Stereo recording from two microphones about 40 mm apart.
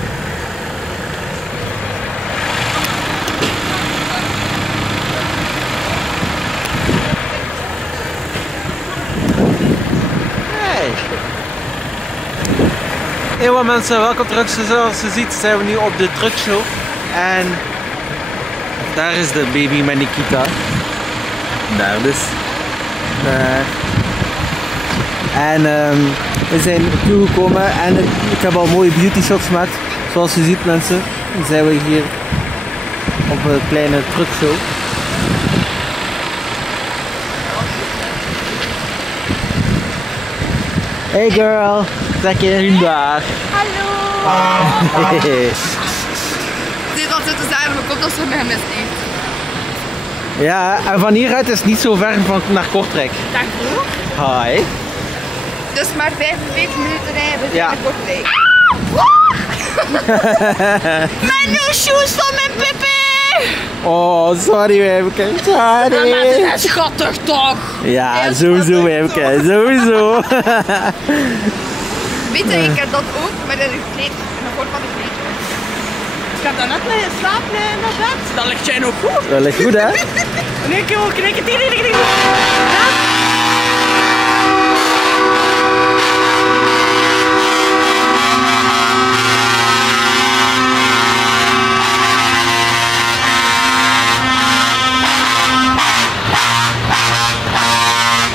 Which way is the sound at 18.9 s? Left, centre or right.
Centre.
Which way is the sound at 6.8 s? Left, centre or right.
Centre.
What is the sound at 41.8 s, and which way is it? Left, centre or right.
Speech, centre.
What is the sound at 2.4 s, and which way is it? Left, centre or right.
Vehicle, centre.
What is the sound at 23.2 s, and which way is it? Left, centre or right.
Speech, centre.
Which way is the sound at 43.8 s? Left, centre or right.
Centre.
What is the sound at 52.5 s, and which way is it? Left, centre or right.
Speech, centre.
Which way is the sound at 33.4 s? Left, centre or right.
Centre.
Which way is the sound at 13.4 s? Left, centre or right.
Centre.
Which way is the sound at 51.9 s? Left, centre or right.
Centre.